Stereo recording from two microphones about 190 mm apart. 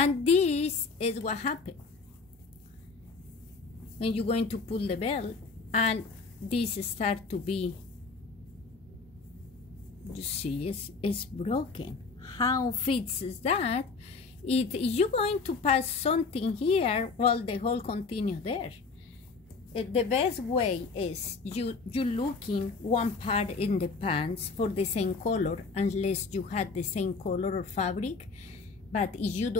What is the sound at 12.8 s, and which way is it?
A woman's voice, 30° left (ahead or behind).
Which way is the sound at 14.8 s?
35° left (ahead or behind).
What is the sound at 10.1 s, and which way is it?
A woman's voice, 30° left (ahead or behind).